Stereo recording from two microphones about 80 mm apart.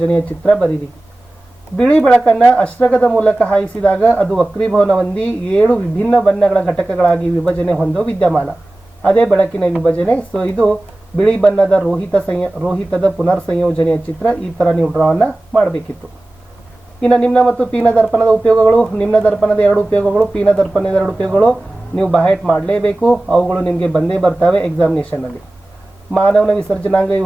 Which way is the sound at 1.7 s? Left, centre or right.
Centre.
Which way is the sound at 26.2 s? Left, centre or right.
Centre.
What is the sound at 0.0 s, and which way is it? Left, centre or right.
A woman's voice, centre.